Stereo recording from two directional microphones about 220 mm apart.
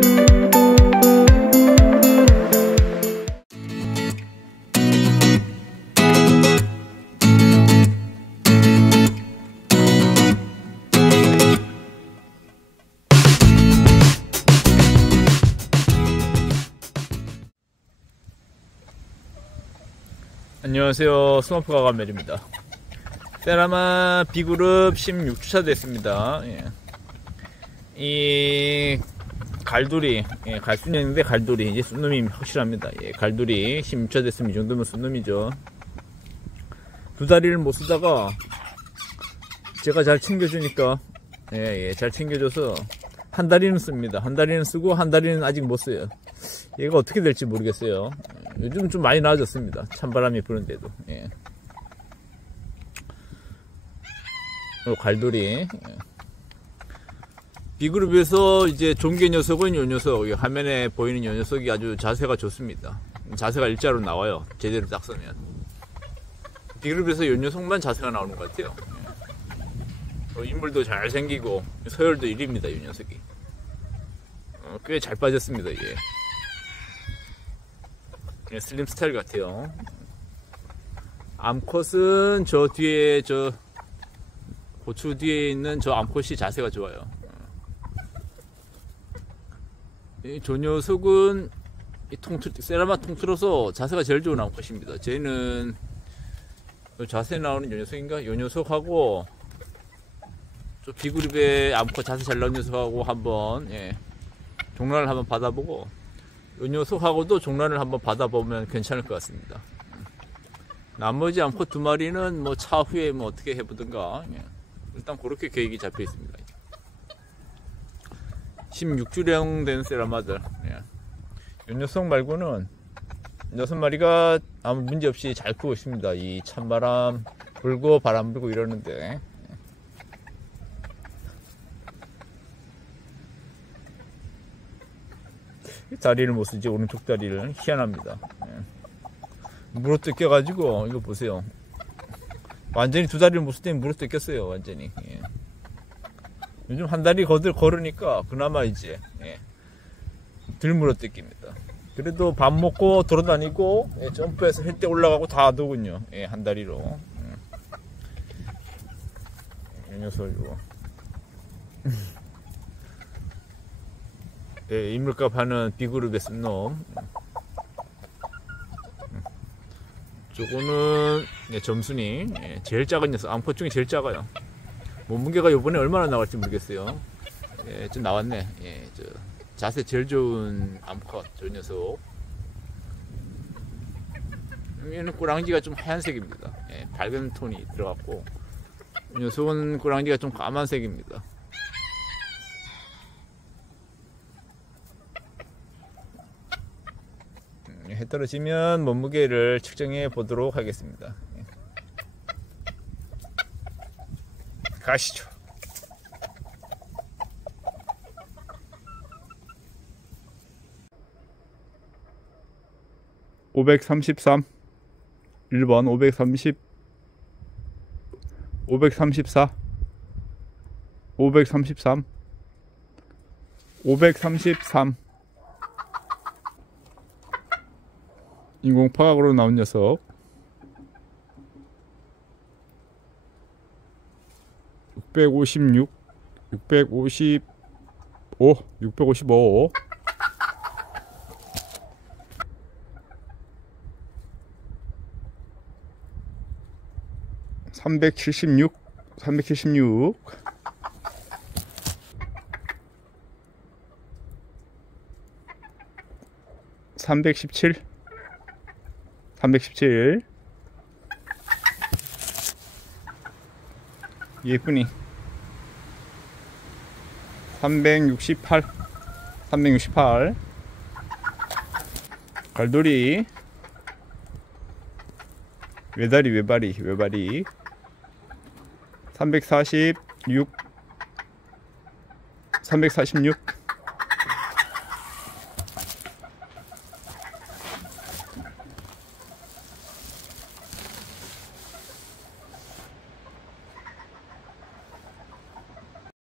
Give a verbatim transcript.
안녕하세요, 스머프 가가멜입니다. 세라마 B그룹 십육 주차 됐습니다. 예. 이 갈돌이, 예, 갈순이었는데 갈돌이, 이제 쑥놈이 확실합니다. 예, 갈돌이 십육 주차 됐으면 이 정도면 쑥놈이죠. 두 다리를 못 쓰다가 제가 잘 챙겨주니까, 예, 예, 잘 챙겨줘서 한 다리는 씁니다. 한 다리는 쓰고 한 다리는 아직 못 써요. 얘가 어떻게 될지 모르겠어요. 요즘 좀 많이 나아졌습니다. 찬바람이 부는데도. 예. 갈돌이. 예. B그룹에서 이제 종계 녀석은 요 녀석, 화면에 보이는 요 녀석이 아주 자세가 좋습니다. 자세가 일자로 나와요. 제대로 딱 서면. B그룹에서 요 녀석만 자세가 나오는 것 같아요. 예. 인물도 잘 생기고, 서열도 일 위입니다. 이 녀석이. 어, 꽤 잘 빠졌습니다. 이게. 슬림 스타일 같아요. 암컷은 저 뒤에, 저 고추 뒤에 있는 저 암컷이 자세가 좋아요. 저 녀석은 이 통틀, 세라마 통틀어서 자세가 제일 좋은 암컷입니다. 쟤는 자세 나오는 요 녀석인가? 요 녀석하고 저 B그룹의 암컷 자세 잘 나온 녀석하고 한번, 예, 종란을 한번 받아보고, 이 녀석하고도 종란을 한번 받아보면 괜찮을 것 같습니다. 나머지 암컷 두 마리는 뭐 차후에 뭐 어떻게 해보든가, 예, 일단 그렇게 계획이 잡혀 있습니다. 십육 주령 된 세라마들. 예. 이 녀석 말고는 여섯 마리가 아무 문제 없이 잘 크고 있습니다. 이 찬바람 불고 바람 불고 이러는데. 다리를 못 쓰지, 오른쪽 다리를. 희한합니다. 예. 물어 뜯겨가지고, 이거 보세요. 완전히 두 다리를 못 쓸 때는 물어 뜯겼어요, 완전히. 예. 요즘 한 다리 거들 걸으니까, 그나마 이제, 예, 덜 물어 뜯깁니다. 그래도 밥 먹고 돌아다니고, 예, 점프해서 할 때 올라가고 다 하더군요. 예, 한 다리로. 예. 이 녀석, 이거. 예, 인물값 하는 B그룹의 쓴놈. 저거는, 예, 점순이. 예, 제일 작은 녀석. 암컷 중에 제일 작아요. 몸무게가 요번에 얼마나 나갈지 모르겠어요. 예, 좀 나왔네. 예, 저, 자세 제일 좋은 암컷, 저 녀석. 얘는 꼬랑지가 좀 하얀색입니다. 예, 밝은 톤이 들어갔고, 이 녀석은 꼬랑지가 좀 까만색입니다. 해 떨어지면 몸무게를 측정해 보도록 하겠습니다. 가시죠. 오백삼십삼, 일 번 오백삼십, 오백삼십사, 오백삼십삼, 오백삼십삼. 인공파각으로 나온 녀석. 육백오십육, 육백오십오, 육백오십오. 삼백칠십육, 삼백칠십육. 삼백십칠, 삼백십칠. 예쁘니. 삼백육십팔, 삼백육십팔. 갈돌이. 외다리, 외바리, 외바리. 삼백사십육, 삼백사십육.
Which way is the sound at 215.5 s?
Centre (ahead or behind).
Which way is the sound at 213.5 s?
Centre (ahead or behind).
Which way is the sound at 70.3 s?
Centre (ahead or behind).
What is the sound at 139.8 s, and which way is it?
Speech, centre (ahead or behind).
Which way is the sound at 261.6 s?
30° right (ahead or behind).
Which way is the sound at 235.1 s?
35° right (ahead or behind).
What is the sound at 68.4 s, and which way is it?
Speech, 5° left (ahead or behind).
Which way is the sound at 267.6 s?
Centre (ahead or behind).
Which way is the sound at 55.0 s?
10° left (ahead or behind).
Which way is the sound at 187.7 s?
10° right (ahead or behind).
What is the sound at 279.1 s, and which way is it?
Chicken, centre (ahead or behind).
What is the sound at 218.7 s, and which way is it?
Speech, centre (ahead or behind).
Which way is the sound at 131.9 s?
Centre (ahead or behind).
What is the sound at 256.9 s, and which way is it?
Speech, centre (ahead or behind).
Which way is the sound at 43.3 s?
10° left (ahead or behind).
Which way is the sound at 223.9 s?
Centre (ahead or behind).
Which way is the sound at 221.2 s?
Centre (ahead or behind).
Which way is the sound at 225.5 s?
5° left (ahead or behind).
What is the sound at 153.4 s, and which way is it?
Speech, 15° left (ahead or behind).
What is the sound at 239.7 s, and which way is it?
Chicken, 10° left (ahead or behind).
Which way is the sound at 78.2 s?
5° left (ahead or behind).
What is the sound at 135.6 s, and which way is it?
Speech, 10° left (ahead or behind).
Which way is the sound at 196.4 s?
55° left (ahead or behind).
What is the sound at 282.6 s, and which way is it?
Speech, 5° left (ahead or behind).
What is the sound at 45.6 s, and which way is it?
Speech, 15° left (ahead or behind).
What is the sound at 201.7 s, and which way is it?
Chicken, 50° left (ahead or behind).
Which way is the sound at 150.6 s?
Centre (ahead or behind).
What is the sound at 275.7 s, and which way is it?
Speech, 5° left (ahead or behind).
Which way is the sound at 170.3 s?
Centre (ahead or behind).